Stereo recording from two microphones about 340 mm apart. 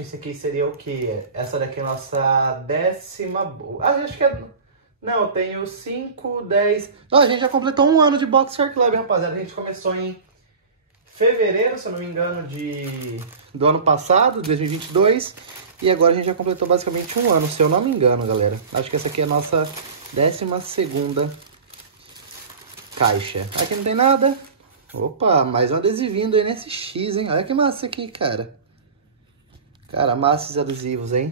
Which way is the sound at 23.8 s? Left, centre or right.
Centre.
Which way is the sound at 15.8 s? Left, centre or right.
Centre.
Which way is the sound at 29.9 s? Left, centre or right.
Centre.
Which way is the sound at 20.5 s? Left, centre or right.
Centre.